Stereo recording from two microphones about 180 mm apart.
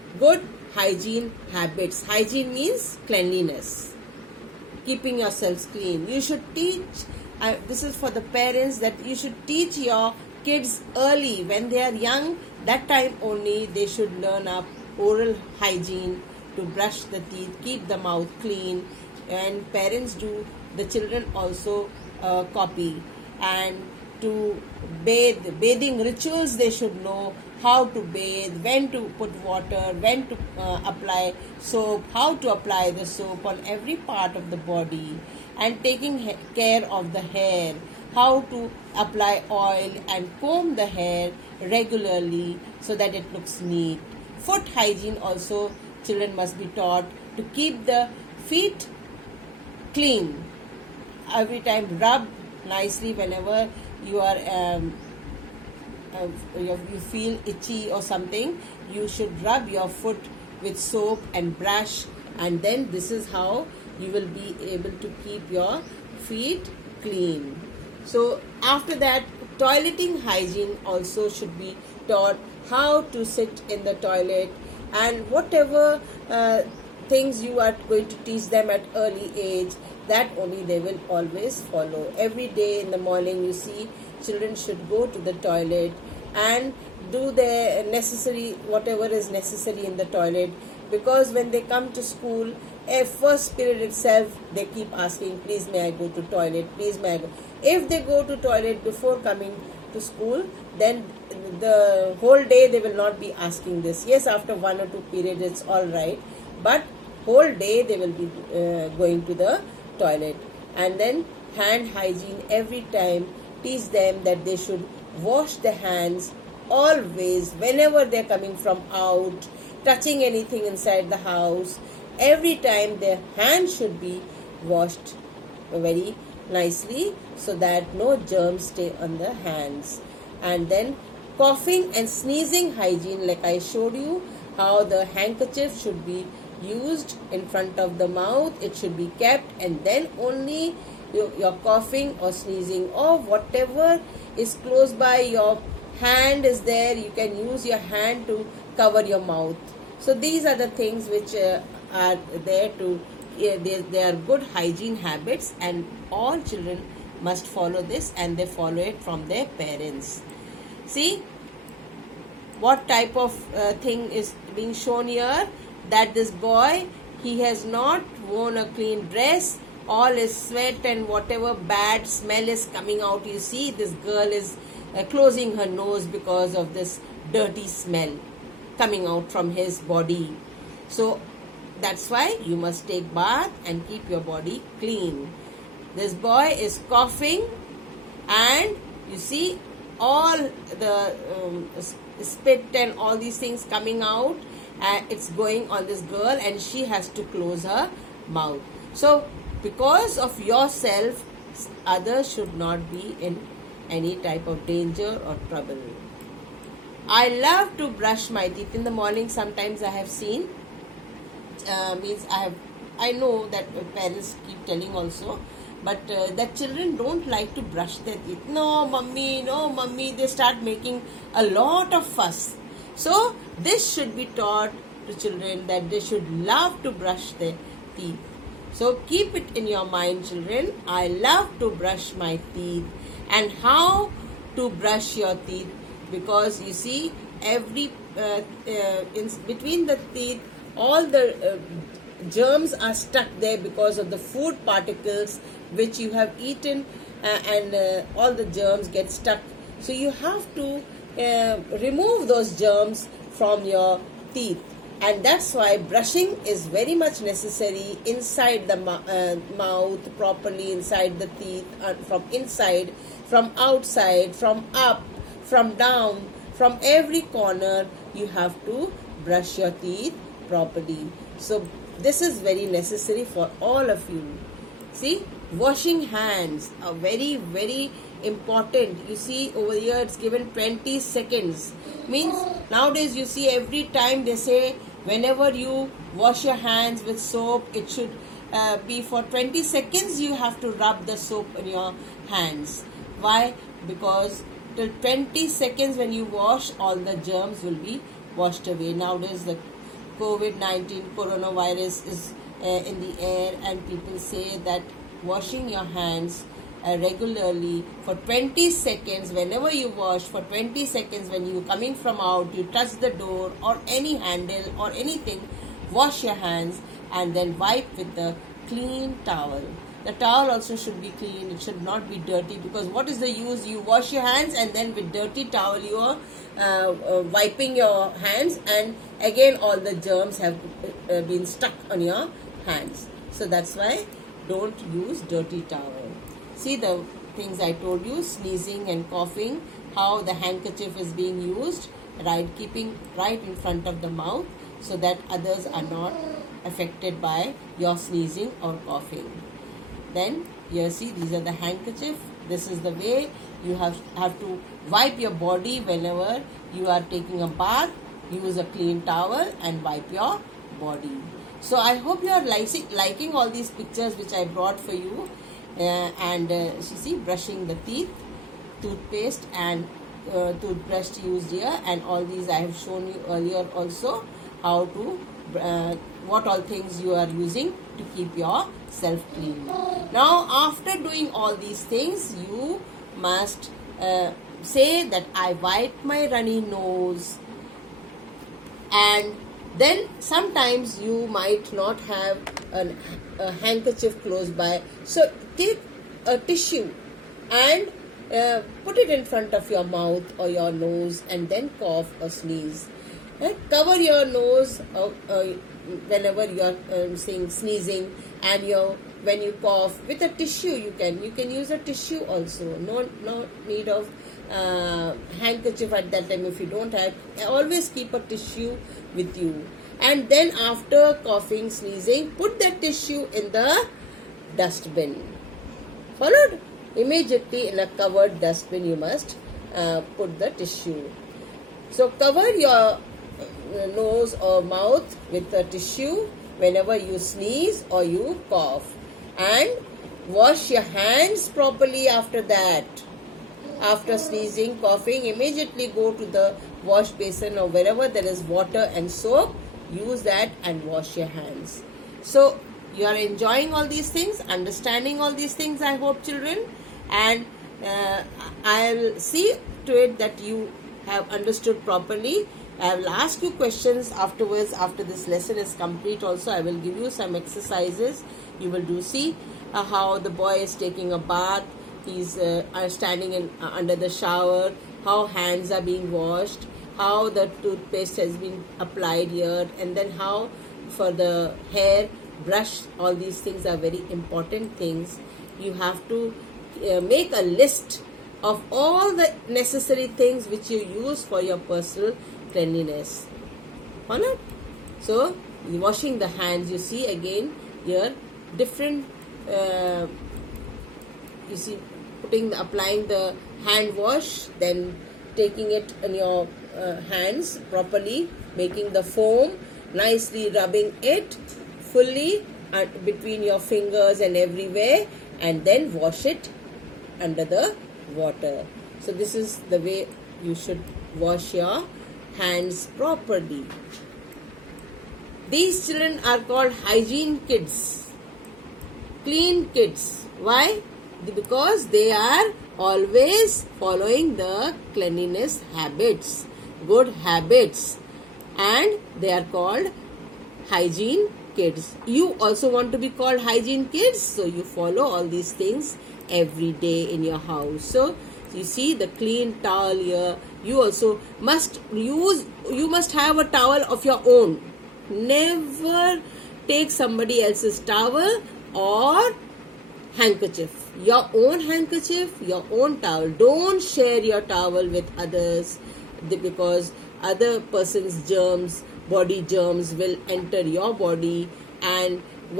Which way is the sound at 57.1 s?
30° right (ahead or behind).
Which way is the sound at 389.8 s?
25° right (ahead or behind).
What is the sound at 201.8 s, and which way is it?
A woman's voice, 30° right (ahead or behind).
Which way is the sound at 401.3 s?
30° right (ahead or behind).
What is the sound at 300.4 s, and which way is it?
A woman's voice, 30° right (ahead or behind).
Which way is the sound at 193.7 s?
30° right (ahead or behind).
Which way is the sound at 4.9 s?
30° right (ahead or behind).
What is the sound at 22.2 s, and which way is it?
A woman's voice, 30° right (ahead or behind).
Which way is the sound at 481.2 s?
30° right (ahead or behind).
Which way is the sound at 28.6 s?
30° right (ahead or behind).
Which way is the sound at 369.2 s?
30° right (ahead or behind).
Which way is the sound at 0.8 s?
30° right (ahead or behind).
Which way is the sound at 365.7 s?
30° right (ahead or behind).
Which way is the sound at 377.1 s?
30° right (ahead or behind).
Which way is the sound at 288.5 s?
35° right (ahead or behind).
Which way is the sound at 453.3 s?
30° right (ahead or behind).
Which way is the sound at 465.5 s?
25° right (ahead or behind).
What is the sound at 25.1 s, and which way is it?
A woman's voice, 30° right (ahead or behind).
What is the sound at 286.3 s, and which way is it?
A woman's voice, 35° right (ahead or behind).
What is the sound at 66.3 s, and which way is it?
A woman's voice, 25° right (ahead or behind).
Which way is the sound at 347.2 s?
30° right (ahead or behind).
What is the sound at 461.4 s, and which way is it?
A woman's voice, 30° right (ahead or behind).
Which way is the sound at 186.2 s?
30° right (ahead or behind).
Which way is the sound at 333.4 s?
30° right (ahead or behind).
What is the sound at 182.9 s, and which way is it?
Speech, 30° right (ahead or behind).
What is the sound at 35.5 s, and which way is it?
A woman's voice, 30° right (ahead or behind).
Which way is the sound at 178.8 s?
30° right (ahead or behind).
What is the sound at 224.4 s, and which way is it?
Speech, 30° right (ahead or behind).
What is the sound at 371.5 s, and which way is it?
A woman's voice, 30° right (ahead or behind).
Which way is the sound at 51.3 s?
30° right (ahead or behind).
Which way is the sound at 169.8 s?
30° right (ahead or behind).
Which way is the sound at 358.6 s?
30° right (ahead or behind).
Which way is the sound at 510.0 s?
30° right (ahead or behind).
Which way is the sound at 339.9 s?
30° right (ahead or behind).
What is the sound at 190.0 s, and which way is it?
Speech, 30° right (ahead or behind).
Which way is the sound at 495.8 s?
30° right (ahead or behind).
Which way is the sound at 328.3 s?
30° right (ahead or behind).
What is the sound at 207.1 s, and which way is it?
A woman's voice, 30° right (ahead or behind).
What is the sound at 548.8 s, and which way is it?
A woman's voice, 30° right (ahead or behind).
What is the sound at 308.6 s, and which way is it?
A woman's voice, 30° right (ahead or behind).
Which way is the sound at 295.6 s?
30° right (ahead or behind).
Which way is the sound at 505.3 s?
30° right (ahead or behind).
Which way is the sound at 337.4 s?
30° right (ahead or behind).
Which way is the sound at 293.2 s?
30° right (ahead or behind).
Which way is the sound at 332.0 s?
30° right (ahead or behind).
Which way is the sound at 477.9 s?
30° right (ahead or behind).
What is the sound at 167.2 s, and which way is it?
Speech, 30° right (ahead or behind).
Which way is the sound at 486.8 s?
30° right (ahead or behind).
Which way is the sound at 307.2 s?
30° right (ahead or behind).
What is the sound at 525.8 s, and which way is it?
A woman's voice, 30° right (ahead or behind).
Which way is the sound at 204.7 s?
30° right (ahead or behind).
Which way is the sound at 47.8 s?
30° right (ahead or behind).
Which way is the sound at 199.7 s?
35° right (ahead or behind).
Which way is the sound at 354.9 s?
30° right (ahead or behind).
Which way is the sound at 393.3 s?
25° right (ahead or behind).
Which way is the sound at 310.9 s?
30° right (ahead or behind).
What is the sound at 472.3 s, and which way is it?
Speech, 25° right (ahead or behind).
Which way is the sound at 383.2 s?
35° right (ahead or behind).